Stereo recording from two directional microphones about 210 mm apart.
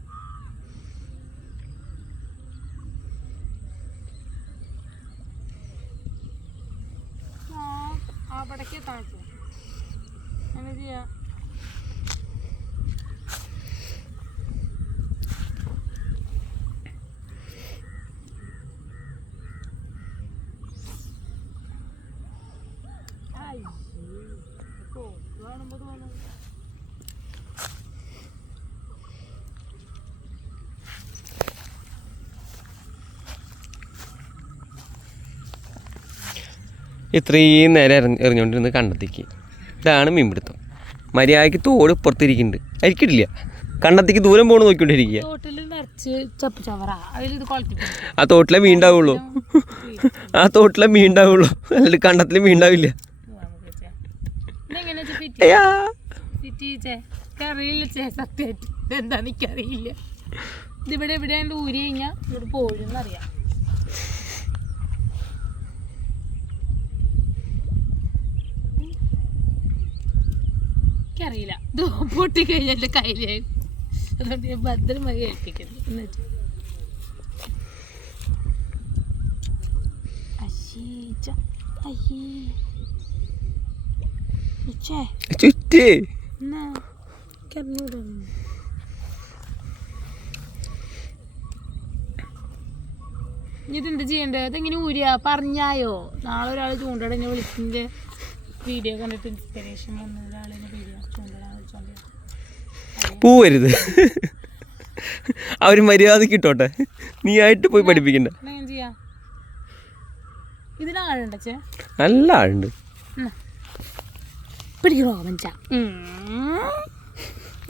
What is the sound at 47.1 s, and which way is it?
Speech, 5° right (ahead or behind).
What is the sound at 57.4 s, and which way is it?
Speech, 15° right (ahead or behind).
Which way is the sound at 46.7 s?
5° left (ahead or behind).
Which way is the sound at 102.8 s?
5° right (ahead or behind).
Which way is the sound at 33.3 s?
Centre (ahead or behind).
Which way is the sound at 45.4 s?
25° left (ahead or behind).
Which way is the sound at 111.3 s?
5° right (ahead or behind).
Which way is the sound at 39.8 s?
Centre (ahead or behind).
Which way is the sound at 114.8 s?
20° right (ahead or behind).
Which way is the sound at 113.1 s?
10° right (ahead or behind).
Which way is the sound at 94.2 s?
15° right (ahead or behind).